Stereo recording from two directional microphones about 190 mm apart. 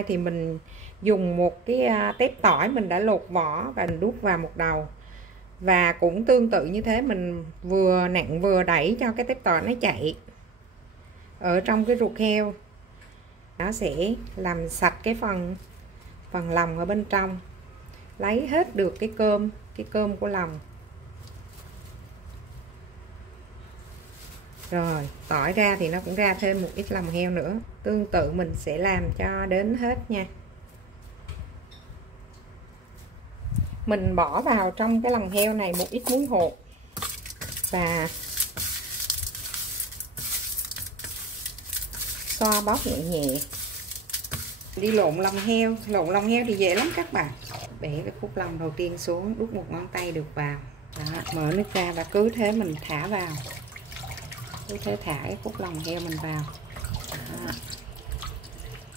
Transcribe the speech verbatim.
Thì mình dùng một cái tép tỏi mình đã lột vỏ và mình đút vào một đầu. Và cũng tương tự như thế, mình vừa nặng vừa đẩy cho cái tép tỏi nó chạy ở trong cái ruột heo. Nó sẽ làm sạch cái phần phần lòng ở bên trong, lấy hết được cái cơm, cái cơm của lòng. Rồi, tỏi ra thì nó cũng ra thêm một ít lòng heo nữa. Tương tự mình sẽ làm cho đến hết nha. Mình bỏ vào trong cái lòng heo này một ít muối hột và xoa bóp nhẹ nhẹ. Đi lộn lòng heo. Lộn lòng heo thì dễ lắm các bạn. Bẻ cái khúc lòng đầu tiên xuống, đút một ngón tay được vào. Đó, mở nước ra và cứ thế mình thả vào. Cứ thế thả cái khúc lòng heo mình vào. Đó.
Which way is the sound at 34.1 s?
20° right (ahead or behind).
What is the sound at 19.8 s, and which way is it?
Speech, 40° right (ahead or behind).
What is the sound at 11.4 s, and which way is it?
A woman's voice, 45° right (ahead or behind).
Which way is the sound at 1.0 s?
35° right (ahead or behind).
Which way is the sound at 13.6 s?
35° right (ahead or behind).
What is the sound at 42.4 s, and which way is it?
Speech, 20° right (ahead or behind).